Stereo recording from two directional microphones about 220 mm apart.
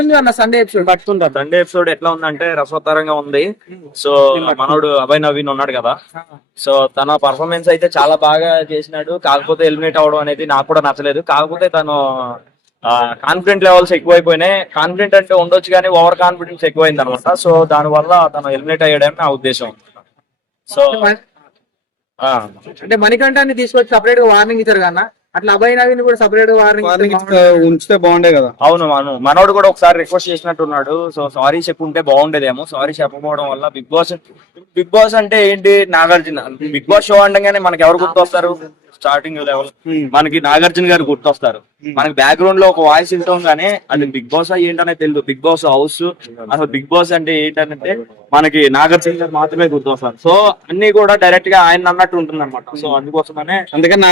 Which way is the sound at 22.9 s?
50° left (ahead or behind).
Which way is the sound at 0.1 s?
50° left (ahead or behind).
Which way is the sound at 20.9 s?
45° left (ahead or behind).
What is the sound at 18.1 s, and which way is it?
A man's voice, 10° left (ahead or behind).